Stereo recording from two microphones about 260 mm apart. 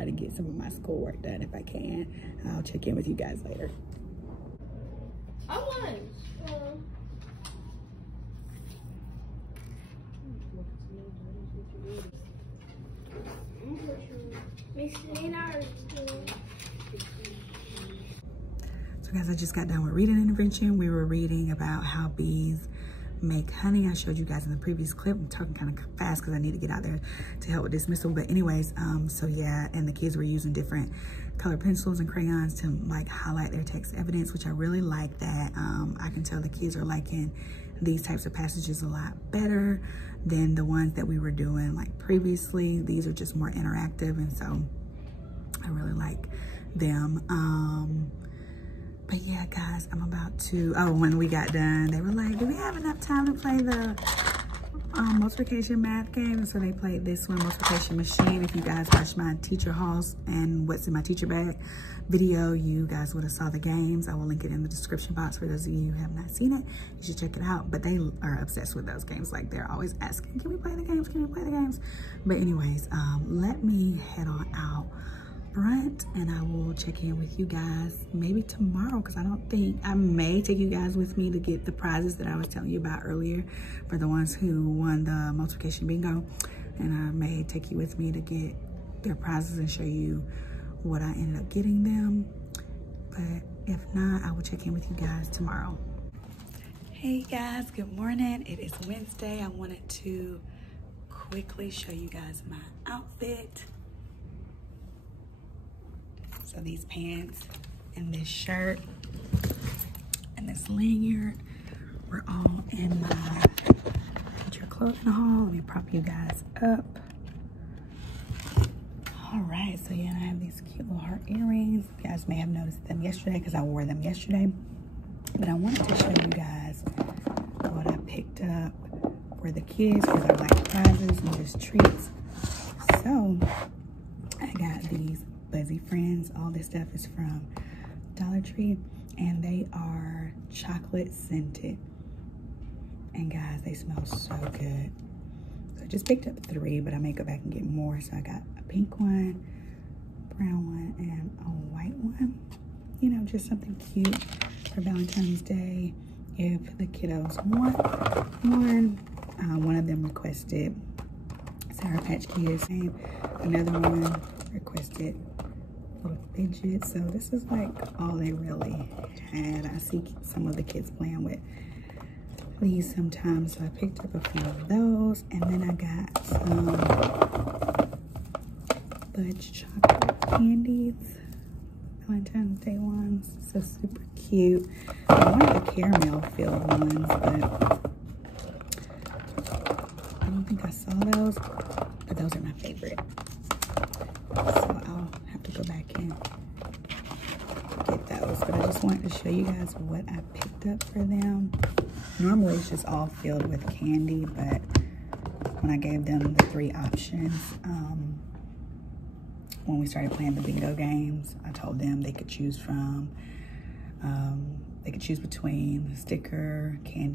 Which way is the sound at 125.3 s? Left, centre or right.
Right.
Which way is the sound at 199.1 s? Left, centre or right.
Centre.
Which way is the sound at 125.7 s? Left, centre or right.
Right.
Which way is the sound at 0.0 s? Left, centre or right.
Centre.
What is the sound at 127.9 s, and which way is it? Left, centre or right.
Speech, centre.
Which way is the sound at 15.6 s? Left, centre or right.
Centre.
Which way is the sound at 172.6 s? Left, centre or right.
Centre.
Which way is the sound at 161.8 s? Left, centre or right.
Centre.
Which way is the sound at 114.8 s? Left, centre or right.
Right.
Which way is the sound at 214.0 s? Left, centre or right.
Centre.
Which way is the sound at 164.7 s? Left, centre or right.
Centre.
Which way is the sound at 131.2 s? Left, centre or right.
Centre.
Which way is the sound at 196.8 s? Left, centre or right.
Right.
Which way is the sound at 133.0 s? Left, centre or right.
Centre.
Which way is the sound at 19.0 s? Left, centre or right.
Centre.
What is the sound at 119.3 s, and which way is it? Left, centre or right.
Speech, centre.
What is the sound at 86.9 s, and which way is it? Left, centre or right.
Speech, centre.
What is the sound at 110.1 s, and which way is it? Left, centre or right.
Typing, centre.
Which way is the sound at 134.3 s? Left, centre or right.
Centre.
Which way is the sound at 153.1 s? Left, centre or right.
Centre.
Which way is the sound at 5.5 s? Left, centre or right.
Centre.